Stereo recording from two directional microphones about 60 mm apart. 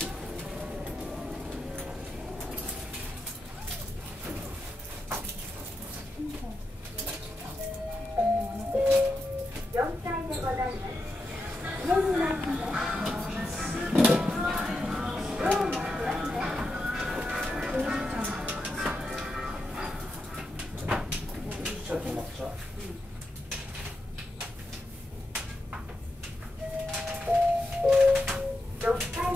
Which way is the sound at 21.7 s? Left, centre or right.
Centre.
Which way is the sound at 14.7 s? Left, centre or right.
Centre.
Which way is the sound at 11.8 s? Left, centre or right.
Centre.